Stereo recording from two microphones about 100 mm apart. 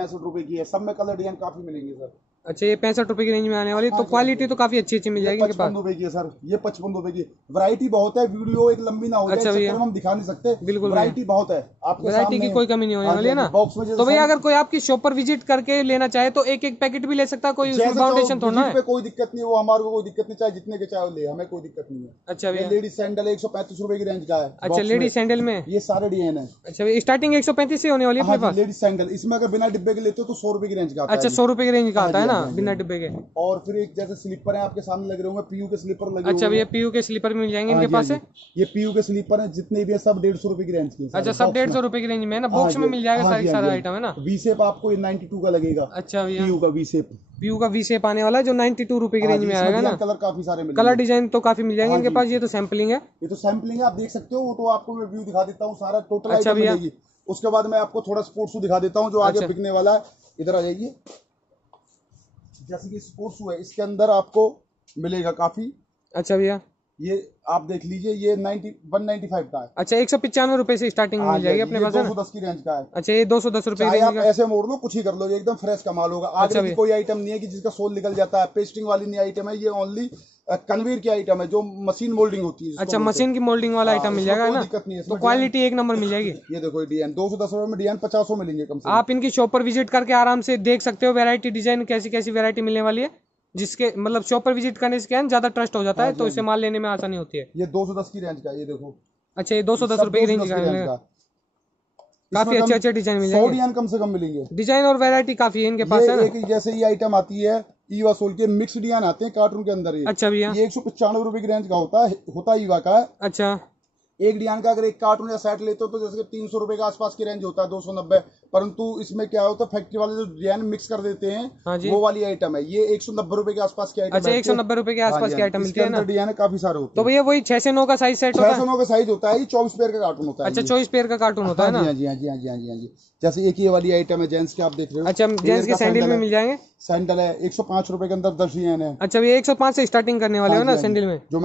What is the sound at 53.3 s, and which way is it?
Speech, 85° right.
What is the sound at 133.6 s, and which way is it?
Speech, 80° right.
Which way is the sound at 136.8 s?
65° right (ahead or behind).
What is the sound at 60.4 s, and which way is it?
Speech, 55° left (ahead or behind).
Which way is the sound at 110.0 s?
25° left (ahead or behind).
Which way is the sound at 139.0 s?
25° left (ahead or behind).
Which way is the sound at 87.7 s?
30° right (ahead or behind).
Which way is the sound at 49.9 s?
40° right (ahead or behind).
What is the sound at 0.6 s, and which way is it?
Speech, 50° right (ahead or behind).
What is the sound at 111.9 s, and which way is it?
Speech, 55° right (ahead or behind).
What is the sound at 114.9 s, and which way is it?
Speech, 15° right (ahead or behind).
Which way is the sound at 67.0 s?
15° right (ahead or behind).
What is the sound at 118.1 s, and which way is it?
Speech, 10° left (ahead or behind).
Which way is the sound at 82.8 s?
20° left (ahead or behind).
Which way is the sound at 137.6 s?
45° right (ahead or behind).